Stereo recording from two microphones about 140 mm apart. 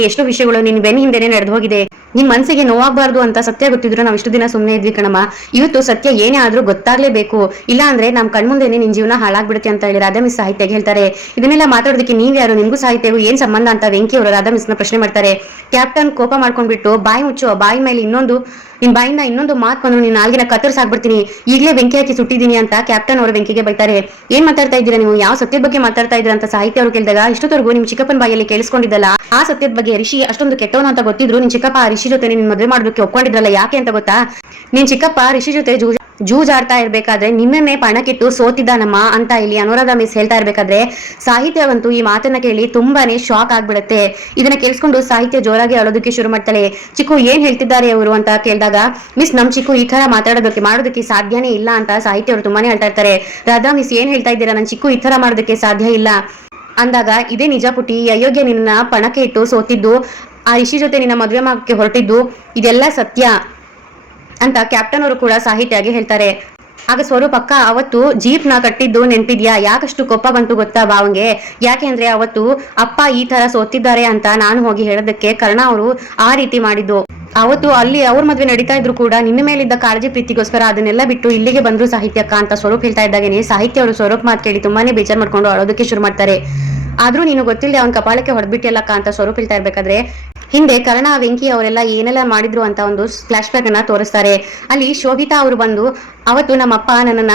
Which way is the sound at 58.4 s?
20° right (ahead or behind).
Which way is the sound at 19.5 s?
25° right (ahead or behind).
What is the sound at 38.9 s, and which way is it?
A woman's voice, 25° right (ahead or behind).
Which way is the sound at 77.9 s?
20° right (ahead or behind).